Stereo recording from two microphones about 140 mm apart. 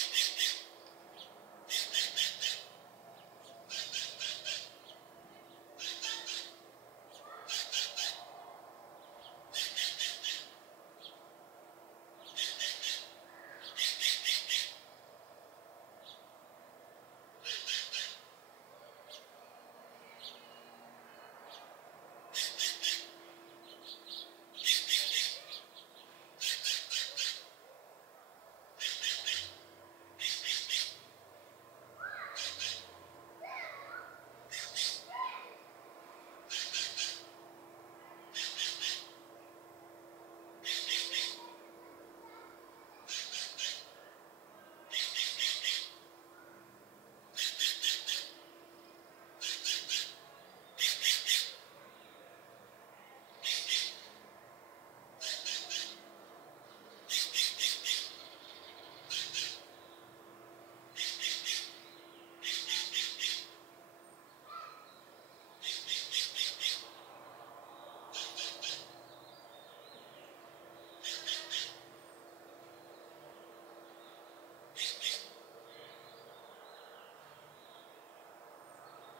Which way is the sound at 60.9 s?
10° left (ahead or behind).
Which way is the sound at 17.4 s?
10° left (ahead or behind).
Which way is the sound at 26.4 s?
10° left (ahead or behind).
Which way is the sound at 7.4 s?
10° left (ahead or behind).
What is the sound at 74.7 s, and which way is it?
Bird, 10° left (ahead or behind).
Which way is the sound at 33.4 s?
15° left (ahead or behind).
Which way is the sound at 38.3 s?
10° left (ahead or behind).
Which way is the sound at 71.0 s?
10° left (ahead or behind).